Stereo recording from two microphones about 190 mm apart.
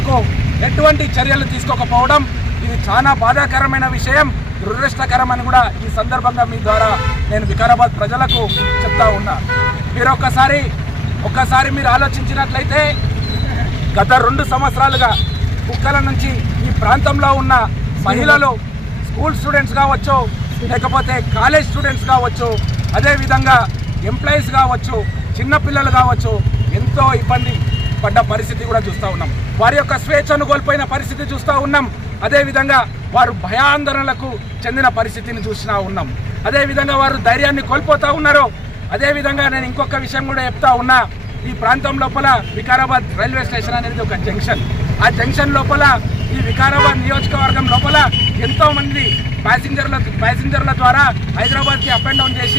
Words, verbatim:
ఎటువంటి చర్యలు తీసుకోకపోవడం ఇది చాలా బాధాకరమైన విషయం, దురదృష్టకరం అని కూడా ఈ సందర్భంగా మీ ద్వారా నేను వికారాబాద్ ప్రజలకు చెప్తా ఉన్నా. మీరు ఒక్కసారి ఒక్కసారి మీరు ఆలోచించినట్లయితే గత రెండు సంవత్సరాలుగా కుక్కల నుంచి ఈ ప్రాంతంలో ఉన్న మహిళలు స్కూల్ స్టూడెంట్స్ కావచ్చు, లేకపోతే కాలేజ్ స్టూడెంట్స్ కావచ్చు, అదేవిధంగా ఎంప్లాయీస్ కావచ్చు, చిన్నపిల్లలు కావచ్చు, ఎంతో ఇబ్బంది పడ్డ పరిస్థితి కూడా చూస్తూ ఉన్నాం. వారి యొక్క స్వేచ్ఛను కోల్పోయిన పరిస్థితి చూస్తూ ఉన్నాం. అదేవిధంగా వారు భయాందోళనలకు చెందిన పరిస్థితిని చూస్తూ ఉన్నాం. అదేవిధంగా వారు ధైర్యాన్ని కోల్పోతూ ఉన్నారు. అదేవిధంగా నేను ఇంకొక విషయం కూడా చెప్తా ఉన్నా. ఈ ప్రాంతం లోపల వికారాబాద్ రైల్వే స్టేషన్ అనేది ఒక జంక్షన్. ఆ జంక్షన్ లోపల ఈ వికారాబాద్ నియోజకవర్గం లోపల ఎంతో మంది ప్యాసింజర్ల ప్యాసింజర్ల ద్వారా హైదరాబాద్కి అప్ అండ్ డౌన్ చేసి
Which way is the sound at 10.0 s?
5° left (ahead or behind).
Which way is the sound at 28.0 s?
5° left (ahead or behind).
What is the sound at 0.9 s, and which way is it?
Speech, 30° left (ahead or behind).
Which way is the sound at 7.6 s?
5° left (ahead or behind).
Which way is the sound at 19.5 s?
5° left (ahead or behind).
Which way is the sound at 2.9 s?
10° left (ahead or behind).